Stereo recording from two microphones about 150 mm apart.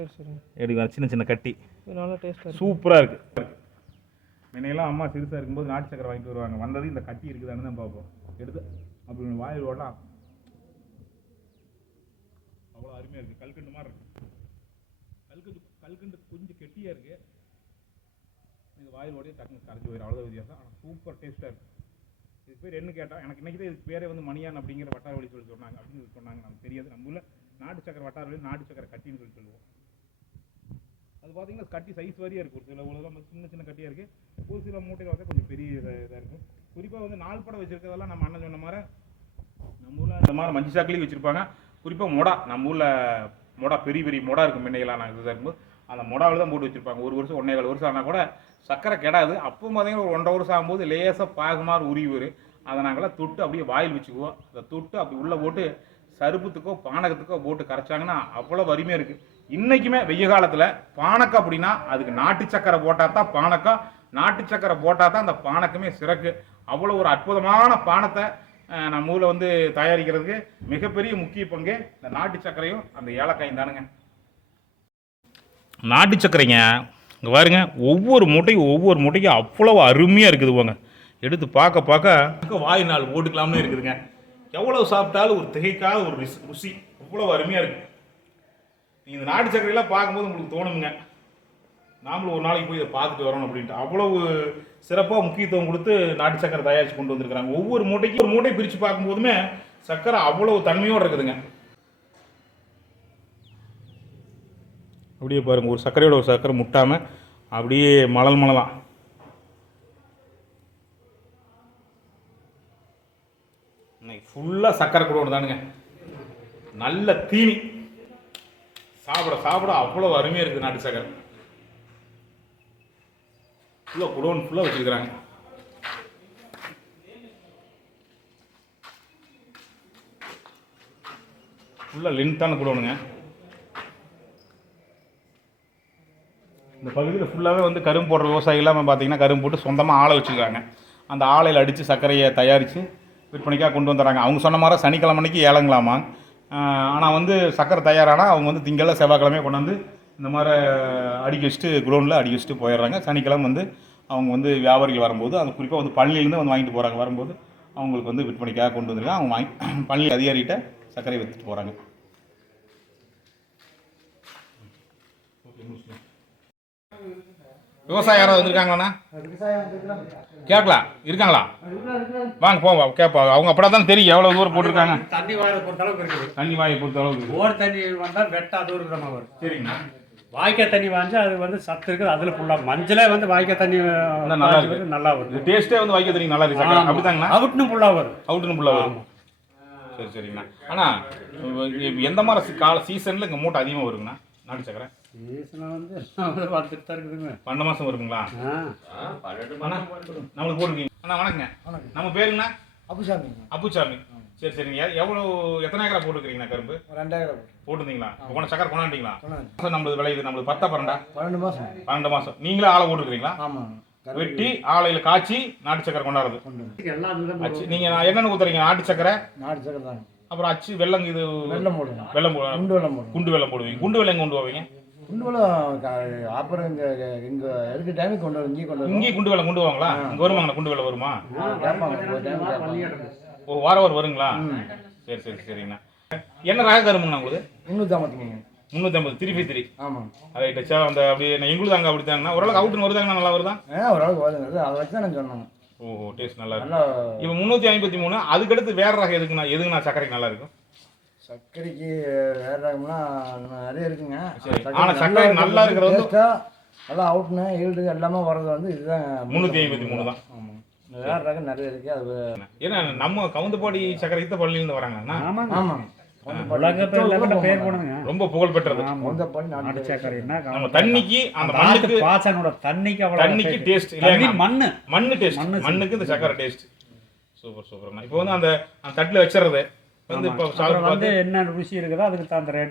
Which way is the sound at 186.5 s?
15° right (ahead or behind).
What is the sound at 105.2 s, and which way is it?
A man's voice, 25° left (ahead or behind).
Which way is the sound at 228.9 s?
15° left (ahead or behind).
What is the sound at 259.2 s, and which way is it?
A man's voice, 15° left (ahead or behind).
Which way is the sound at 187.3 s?
20° right (ahead or behind).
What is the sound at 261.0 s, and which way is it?
A man's voice, 10° right (ahead or behind).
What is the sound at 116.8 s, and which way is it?
A man's voice, 10° left (ahead or behind).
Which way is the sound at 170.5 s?
10° left (ahead or behind).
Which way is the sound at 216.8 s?
90° right.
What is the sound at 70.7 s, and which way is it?
Speech, centre (ahead or behind).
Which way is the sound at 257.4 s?
15° right (ahead or behind).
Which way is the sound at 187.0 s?
10° left (ahead or behind).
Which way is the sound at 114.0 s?
20° left (ahead or behind).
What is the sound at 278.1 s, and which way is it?
A man's voice, 10° left (ahead or behind).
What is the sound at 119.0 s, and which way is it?
Speech, 5° left (ahead or behind).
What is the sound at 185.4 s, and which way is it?
A man's voice, 5° left (ahead or behind).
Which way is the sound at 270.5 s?
5° left (ahead or behind).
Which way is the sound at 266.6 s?
50° right (ahead or behind).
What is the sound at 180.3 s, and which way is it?
A man's voice, 10° right (ahead or behind).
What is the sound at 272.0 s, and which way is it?
A man's voice, 55° right (ahead or behind).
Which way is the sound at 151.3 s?
15° right (ahead or behind).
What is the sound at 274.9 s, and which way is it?
A man's voice, 10° left (ahead or behind).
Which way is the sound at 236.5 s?
10° left (ahead or behind).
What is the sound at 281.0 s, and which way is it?
Speech, 45° right (ahead or behind).